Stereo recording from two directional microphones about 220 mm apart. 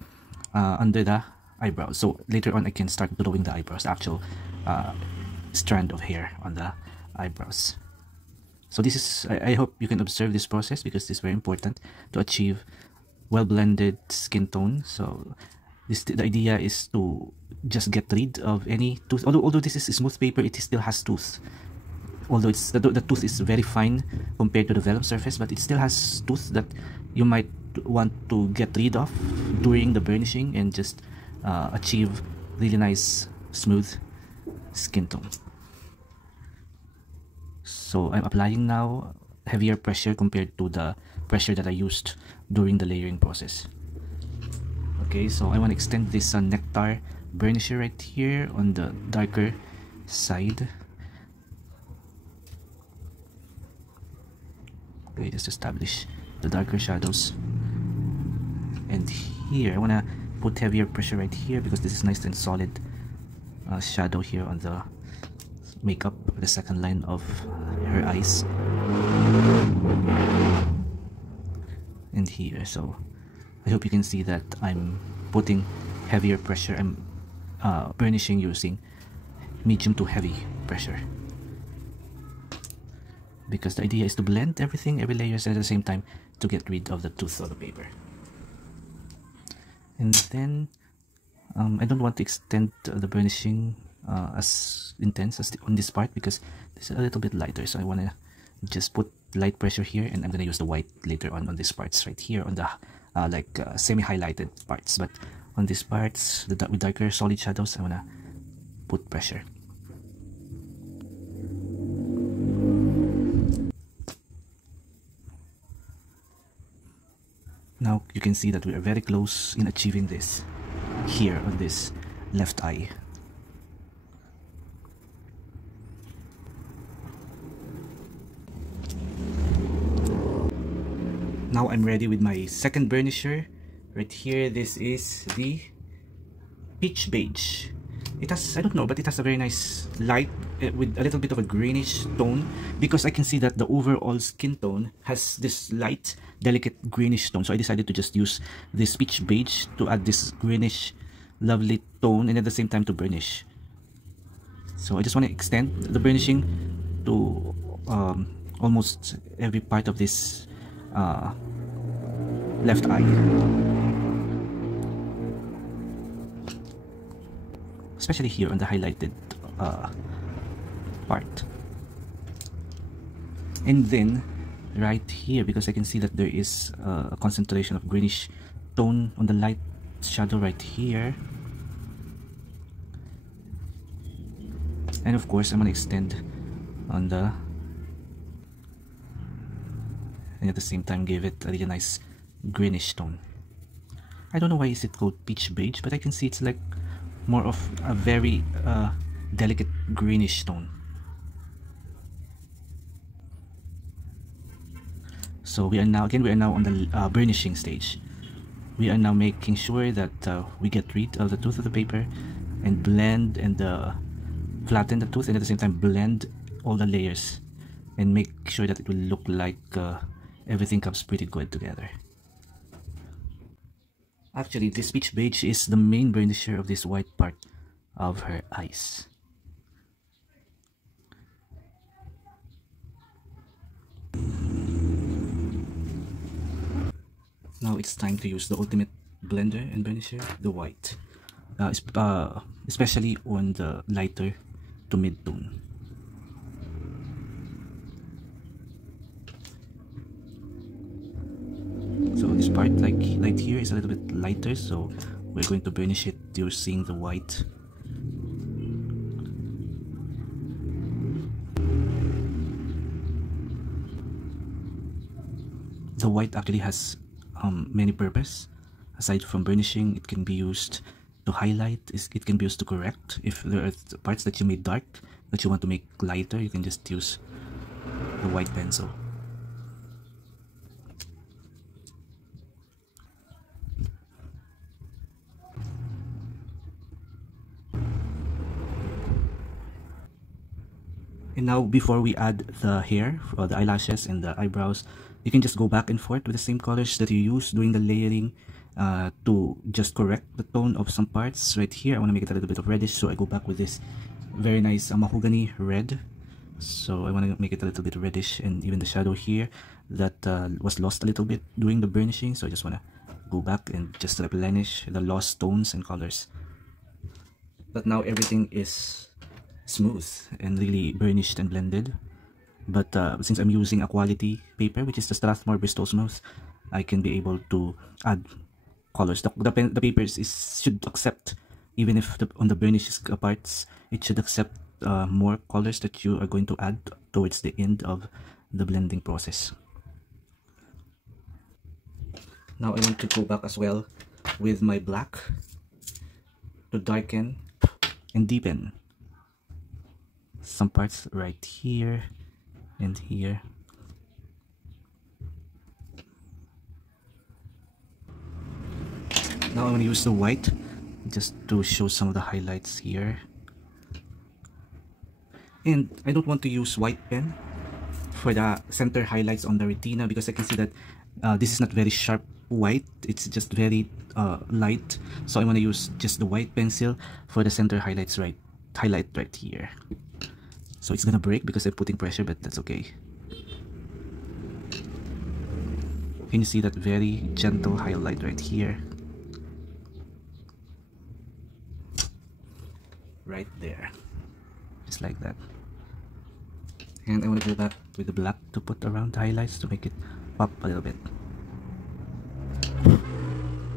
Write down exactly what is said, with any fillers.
uh, under the eyebrows. So later on I can start gluing the eyebrows, actual uh, strand of hair on the eyebrows. So this is, I, I hope you can observe this process, because it's very important to achieve well blended skin tone. So this, the idea is to just get rid of any tooth. Although, although this is smooth paper, it still has tooth. Although it's, the, the tooth is very fine compared to the vellum surface, but it still has tooth that you might want to get rid of during the burnishing and just uh, achieve really nice smooth skin tone. So I'm applying now heavier pressure compared to the pressure that I used during the layering process. Okay, so I want to extend this uh, Nectar burnisher right here on the darker side. Okay, just establish the darker shadows. And here I want to put heavier pressure right here, because this is nice and solid uh, shadow here on the makeup, the second line of her eyes. And here, so I hope you can see that I'm putting heavier pressure. I'm uh, burnishing using medium to heavy pressure, because the idea is to blend everything, every layer, at the same time to get rid of the tooth of the paper. And then um, I don't want to extend the burnishing uh, as intense as on this part, because this is a little bit lighter. So I want to just put light pressure here, and I'm going to use the white later on on these parts right here on the uh, like uh, semi-highlighted parts. But on these parts the, with darker solid shadows, I want to put pressure. Now you can see that we are very close in achieving this here on this left eye. Now I'm ready with my second burnisher right here. This is the Peach Beige. It has, I don't know, but it has a very nice light uh, with a little bit of a greenish tone, because I can see that the overall skin tone has this light, delicate greenish tone. So I decided to just use this Peach Beige to add this greenish, lovely tone, and at the same time to burnish. So I just want to extend the burnishing to um, almost every part of this uh, left eye. Especially here on the highlighted uh, part. And then right here, because I can see that there is uh, a concentration of greenish tone on the light shadow right here. And of course I'm going to extend on the, and at the same time give it a really nice greenish tone. I don't know why is it called Peach Beige, but I can see it's like more of a very uh, delicate greenish tone. So we are now, again, we are now on the uh, burnishing stage. We are now making sure that uh, we get rid of the tooth of the paper and blend and uh, flatten the tooth, and at the same time blend all the layers and make sure that it will look like uh, everything comes pretty good together. Actually, this peach beige is the main burnisher of this white part of her eyes. Now it's time to use the ultimate blender and burnisher, the white, uh, uh, especially on the lighter to mid-tone. So this part, like right here, is a little bit lighter, so we're going to burnish it using the white. The white actually has um, many purposes. Aside from burnishing, it can be used to highlight, it can be used to correct. If there are parts that you made dark that you want to make lighter, you can just use the white pencil. And now, before we add the hair, or the eyelashes and the eyebrows, you can just go back and forth with the same colors that you use during the layering uh, to just correct the tone of some parts. Right here, I want to make it a little bit of reddish, so I go back with this very nice uh, mahogany red. So I want to make it a little bit reddish, and even the shadow here that uh, was lost a little bit during the burnishing. So I just want to go back and just replenish the lost tones and colors. But now everything is smooth and really burnished and blended. But uh, since I'm using a quality paper, which is the Strathmore Bristol Smooth, I can be able to add colors. The, the, pen, the papers is, should accept, even if the, on the burnish parts, it should accept uh, more colors that you are going to add towards the end of the blending process. Now I want to go back as well with my black to darken and deepen some parts right here and here. Now I'm going to use the white just to show some of the highlights here. And I don't want to use white pen for the center highlights on the retina, because I can see that uh, this is not very sharp white, it's just very uh, light. So I want to use just the white pencil for the center highlights, right highlight right here. So it's gonna break because I'm putting pressure, but that's okay. Can you see that very gentle highlight right here? Right there. Just like that. And I want to go back with the black to put around the highlights to make it pop a little bit.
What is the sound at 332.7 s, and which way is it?
Speech, 10° left (ahead or behind).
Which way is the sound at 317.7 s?
Centre (ahead or behind).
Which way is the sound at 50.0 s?
20° left (ahead or behind).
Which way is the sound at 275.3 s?
15° right (ahead or behind).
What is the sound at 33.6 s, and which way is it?
Speech, centre (ahead or behind).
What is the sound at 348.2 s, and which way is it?
Speech, 5° right (ahead or behind).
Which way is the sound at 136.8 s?
5° left (ahead or behind).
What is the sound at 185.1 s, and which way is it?
Speech, 10° right (ahead or behind).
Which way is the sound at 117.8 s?
5° right (ahead or behind).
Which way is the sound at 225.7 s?
5° left (ahead or behind).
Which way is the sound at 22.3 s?
Centre (ahead or behind).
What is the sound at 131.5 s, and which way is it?
Speech, centre (ahead or behind).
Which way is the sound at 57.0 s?
15° right (ahead or behind).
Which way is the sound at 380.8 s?
20° right (ahead or behind).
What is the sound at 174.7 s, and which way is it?
Speech, 5° left (ahead or behind).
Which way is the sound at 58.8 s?
15° right (ahead or behind).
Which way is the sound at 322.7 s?
10° left (ahead or behind).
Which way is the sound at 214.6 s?
5° left (ahead or behind).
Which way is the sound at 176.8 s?
5° left (ahead or behind).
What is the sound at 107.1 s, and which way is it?
Speech, 5° right (ahead or behind).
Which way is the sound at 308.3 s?
10° left (ahead or behind).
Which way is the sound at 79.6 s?
5° left (ahead or behind).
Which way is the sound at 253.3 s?
15° right (ahead or behind).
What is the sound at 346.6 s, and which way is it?
Speech, 5° left (ahead or behind).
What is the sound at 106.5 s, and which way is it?
Speech, 20° right (ahead or behind).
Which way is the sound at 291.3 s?
5° left (ahead or behind).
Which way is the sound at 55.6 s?
Centre (ahead or behind).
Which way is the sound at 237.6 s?
Centre (ahead or behind).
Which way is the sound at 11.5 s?
15° right (ahead or behind).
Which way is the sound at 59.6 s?
Centre (ahead or behind).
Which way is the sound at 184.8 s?
5° left (ahead or behind).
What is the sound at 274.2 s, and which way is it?
Speech, 15° right (ahead or behind).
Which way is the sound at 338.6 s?
10° left (ahead or behind).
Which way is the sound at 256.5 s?
Centre (ahead or behind).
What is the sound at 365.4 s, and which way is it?
Speech, centre (ahead or behind).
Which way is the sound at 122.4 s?
15° right (ahead or behind).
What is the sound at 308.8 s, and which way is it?
Speech, 10° left (ahead or behind).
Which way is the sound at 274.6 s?
Centre (ahead or behind).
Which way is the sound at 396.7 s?
5° left (ahead or behind).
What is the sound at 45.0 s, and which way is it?
Speech, 5° right (ahead or behind).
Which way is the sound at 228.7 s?
20° left (ahead or behind).